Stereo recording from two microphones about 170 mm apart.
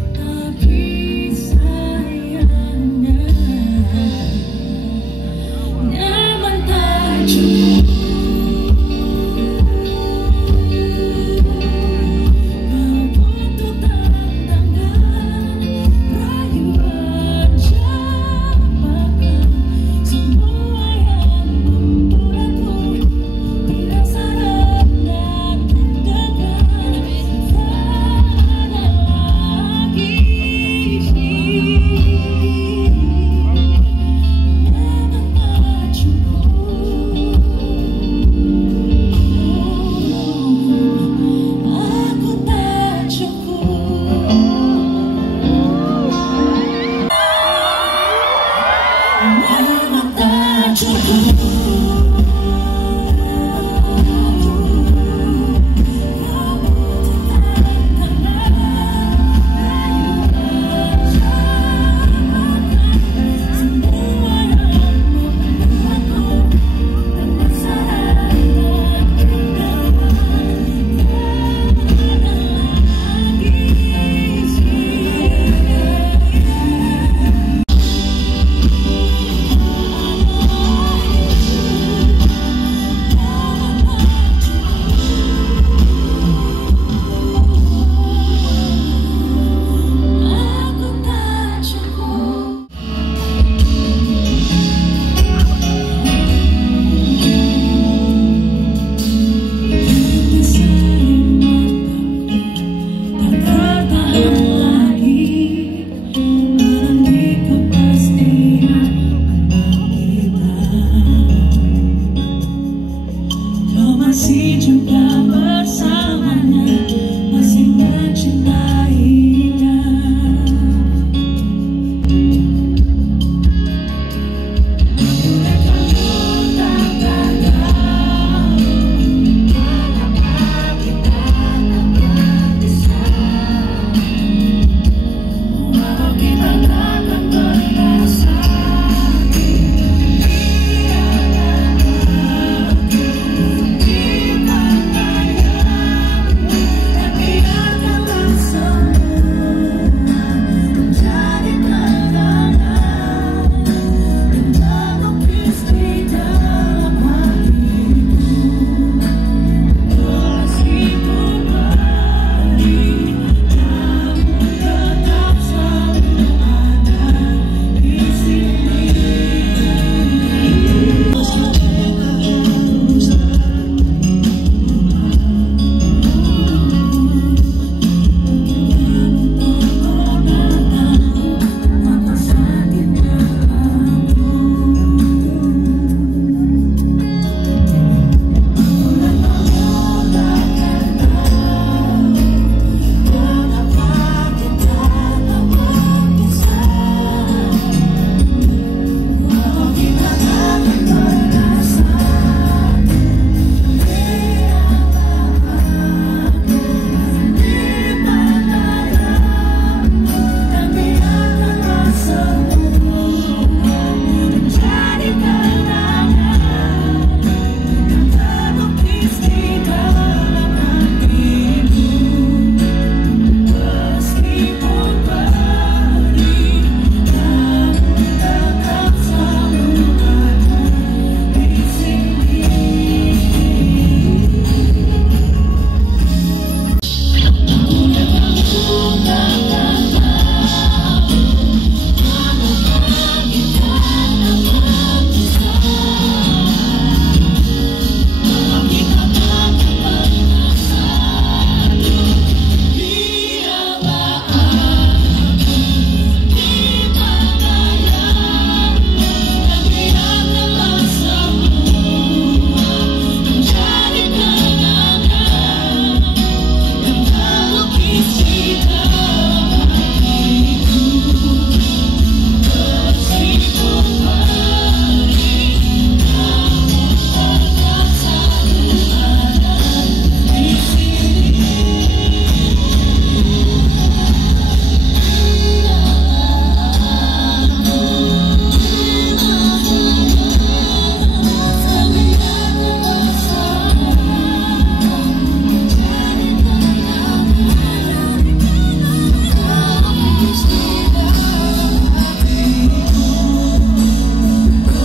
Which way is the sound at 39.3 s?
50° left (ahead or behind).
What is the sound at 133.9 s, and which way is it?
Music, 55° left (ahead or behind).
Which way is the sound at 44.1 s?
50° left (ahead or behind).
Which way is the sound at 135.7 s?
50° left (ahead or behind).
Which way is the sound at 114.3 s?
40° left (ahead or behind).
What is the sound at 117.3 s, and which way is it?
Music, 45° left (ahead or behind).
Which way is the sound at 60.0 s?
55° left (ahead or behind).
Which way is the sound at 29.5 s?
55° left (ahead or behind).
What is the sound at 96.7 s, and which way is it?
Music, 55° left (ahead or behind).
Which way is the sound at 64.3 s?
60° left (ahead or behind).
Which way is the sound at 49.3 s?
45° left (ahead or behind).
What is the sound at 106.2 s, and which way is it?
Music, 50° left (ahead or behind).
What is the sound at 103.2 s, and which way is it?
Music, 50° left (ahead or behind).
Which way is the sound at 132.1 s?
60° left (ahead or behind).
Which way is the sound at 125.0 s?
60° left (ahead or behind).